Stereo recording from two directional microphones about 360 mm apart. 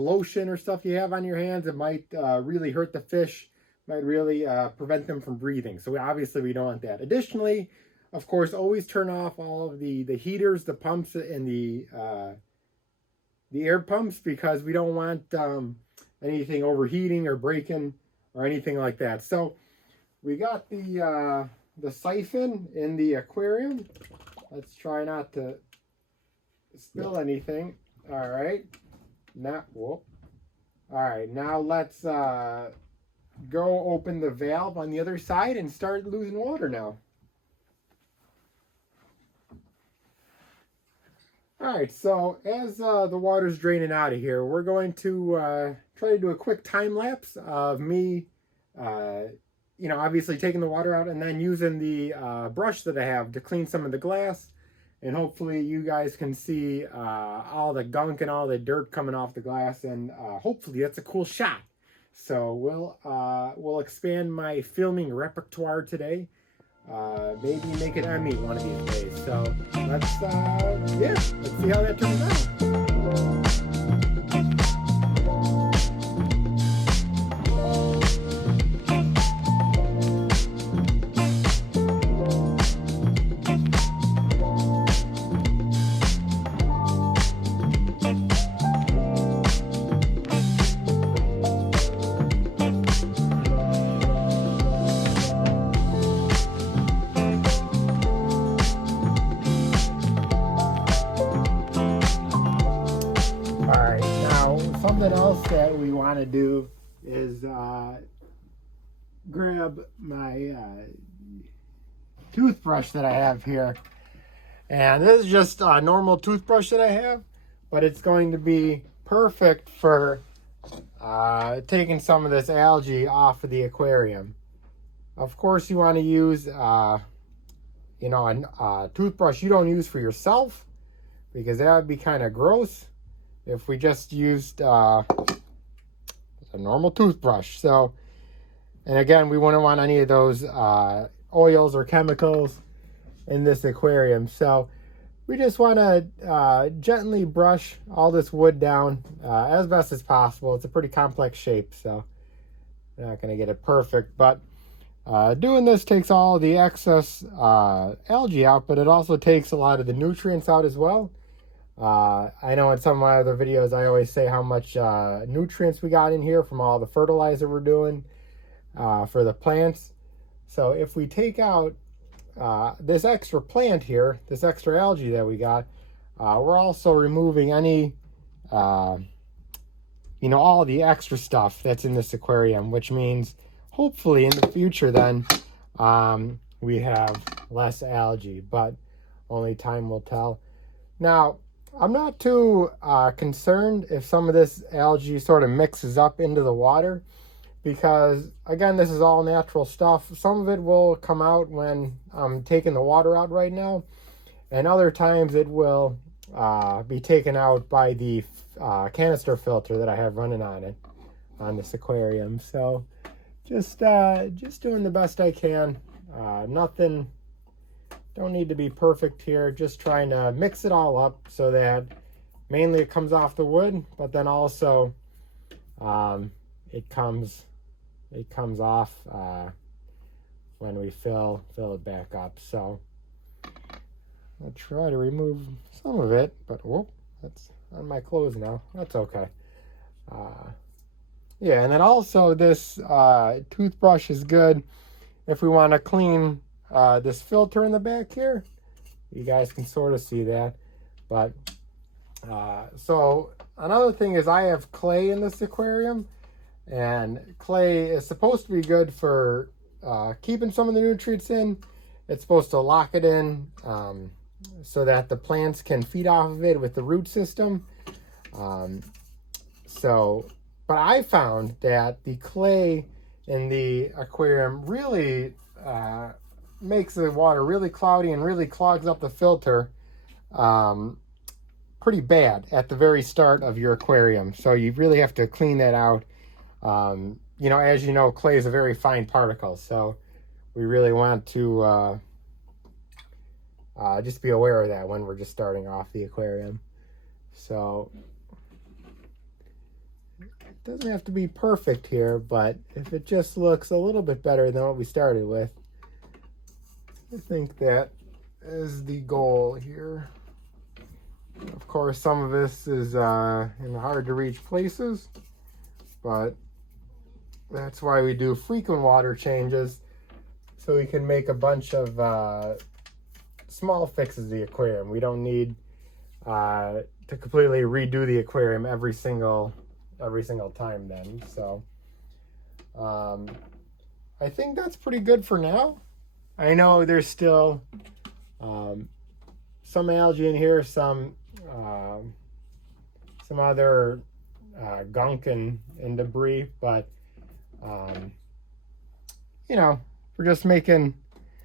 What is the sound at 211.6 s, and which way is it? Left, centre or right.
Speech, centre.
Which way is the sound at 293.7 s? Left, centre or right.
Centre.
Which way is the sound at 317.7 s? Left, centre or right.
Centre.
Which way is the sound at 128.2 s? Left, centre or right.
Centre.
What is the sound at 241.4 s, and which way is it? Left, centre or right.
Speech, centre.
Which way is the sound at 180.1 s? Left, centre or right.
Centre.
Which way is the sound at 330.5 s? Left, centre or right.
Right.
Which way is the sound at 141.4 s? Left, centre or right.
Centre.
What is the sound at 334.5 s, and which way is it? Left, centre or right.
Speech, right.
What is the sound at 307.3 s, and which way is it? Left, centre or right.
Speech, centre.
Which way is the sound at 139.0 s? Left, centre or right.
Centre.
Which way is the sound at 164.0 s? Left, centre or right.
Centre.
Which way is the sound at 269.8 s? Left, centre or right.
Centre.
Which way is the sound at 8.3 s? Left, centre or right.
Centre.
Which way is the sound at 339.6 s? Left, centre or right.
Centre.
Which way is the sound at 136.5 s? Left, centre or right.
Centre.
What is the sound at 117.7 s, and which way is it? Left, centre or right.
Speech, right.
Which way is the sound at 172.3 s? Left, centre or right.
Centre.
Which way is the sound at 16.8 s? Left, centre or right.
Centre.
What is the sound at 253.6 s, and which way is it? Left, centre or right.
Speech, centre.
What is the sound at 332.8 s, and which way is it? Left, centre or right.
Speech, right.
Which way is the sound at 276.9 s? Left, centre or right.
Centre.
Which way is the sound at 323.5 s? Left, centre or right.
Centre.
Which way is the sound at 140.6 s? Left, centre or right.
Centre.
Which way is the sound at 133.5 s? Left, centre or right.
Centre.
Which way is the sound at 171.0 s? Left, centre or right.
Right.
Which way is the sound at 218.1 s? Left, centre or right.
Centre.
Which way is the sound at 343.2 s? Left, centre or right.
Centre.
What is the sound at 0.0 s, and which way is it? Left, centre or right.
Speech, centre.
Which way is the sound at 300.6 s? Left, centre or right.
Centre.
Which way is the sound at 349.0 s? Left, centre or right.
Right.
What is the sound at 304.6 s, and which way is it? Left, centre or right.
Speech, centre.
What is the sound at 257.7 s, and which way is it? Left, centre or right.
Speech, centre.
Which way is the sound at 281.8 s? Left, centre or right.
Centre.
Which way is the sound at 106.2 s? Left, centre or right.
Centre.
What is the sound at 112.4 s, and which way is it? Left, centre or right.
Speech, centre.